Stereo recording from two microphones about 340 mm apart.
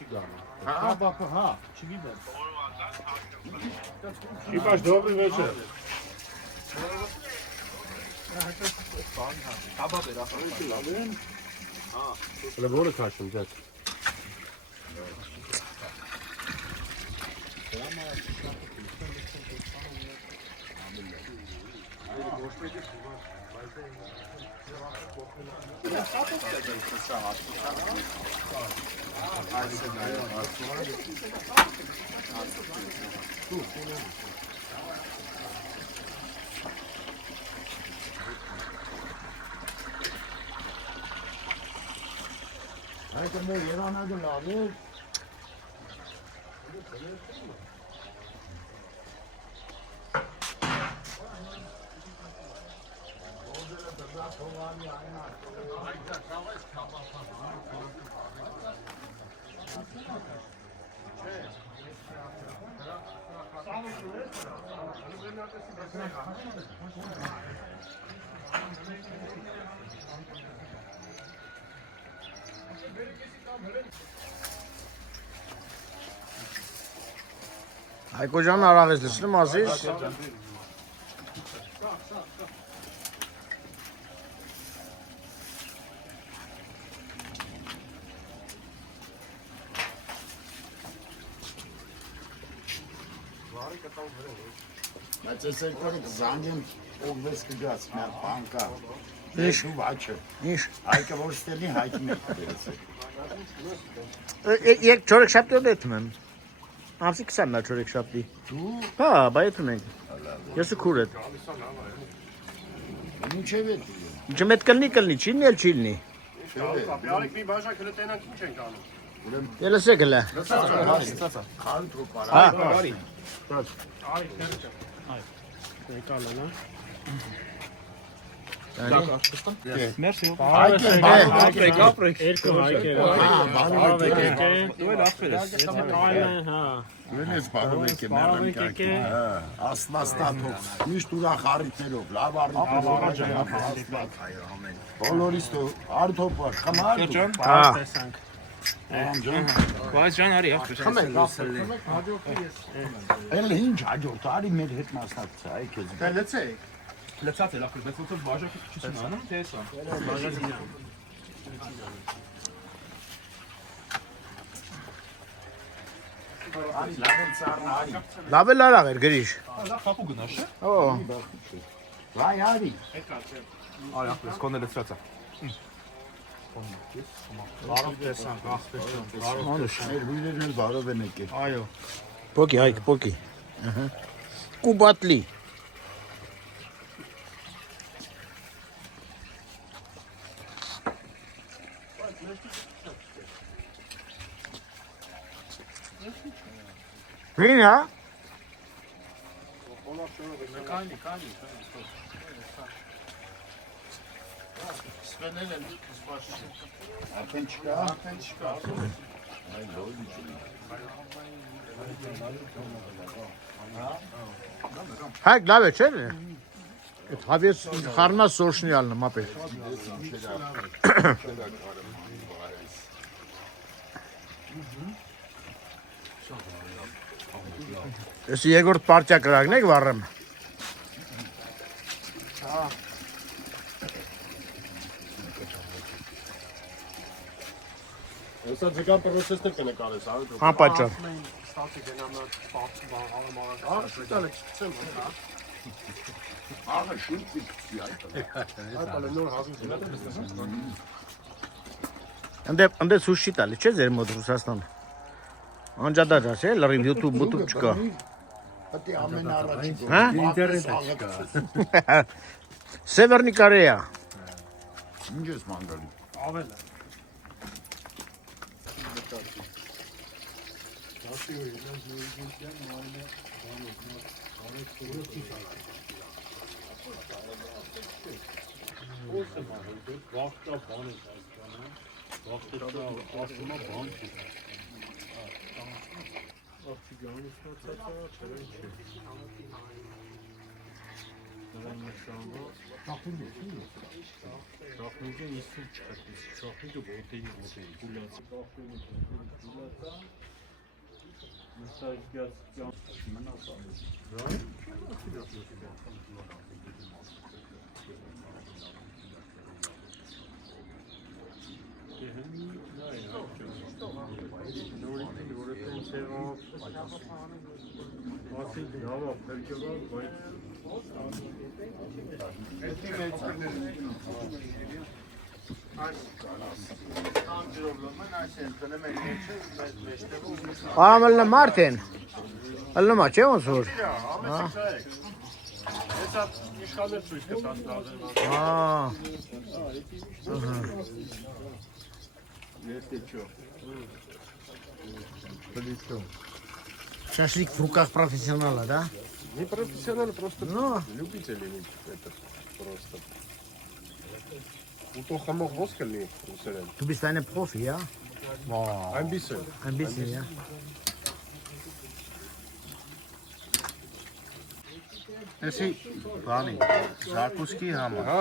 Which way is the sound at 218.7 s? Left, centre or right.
Centre.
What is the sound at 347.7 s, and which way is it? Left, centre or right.
Speech, centre.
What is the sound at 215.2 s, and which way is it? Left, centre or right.
Speech, centre.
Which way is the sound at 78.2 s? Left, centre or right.
Centre.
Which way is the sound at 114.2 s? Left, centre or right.
Centre.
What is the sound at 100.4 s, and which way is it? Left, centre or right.
Speech, centre.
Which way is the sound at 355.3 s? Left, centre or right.
Centre.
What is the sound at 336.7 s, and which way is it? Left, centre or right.
Speech, centre.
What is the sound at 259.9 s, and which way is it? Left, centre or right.
A man's voice, centre.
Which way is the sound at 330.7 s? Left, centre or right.
Centre.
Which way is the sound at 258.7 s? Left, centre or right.
Right.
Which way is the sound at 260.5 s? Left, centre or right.
Right.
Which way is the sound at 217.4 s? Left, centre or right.
Centre.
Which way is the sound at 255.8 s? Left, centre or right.
Centre.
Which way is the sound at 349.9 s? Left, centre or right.
Centre.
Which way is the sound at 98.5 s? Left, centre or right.
Centre.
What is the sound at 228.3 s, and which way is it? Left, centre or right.
Speech, centre.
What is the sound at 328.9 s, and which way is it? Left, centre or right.
Speech, centre.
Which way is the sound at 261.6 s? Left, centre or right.
Centre.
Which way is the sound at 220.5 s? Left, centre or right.
Centre.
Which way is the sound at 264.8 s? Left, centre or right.
Centre.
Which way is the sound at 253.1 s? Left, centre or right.
Centre.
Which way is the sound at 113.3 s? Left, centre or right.
Centre.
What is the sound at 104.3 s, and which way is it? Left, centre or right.
Speech, centre.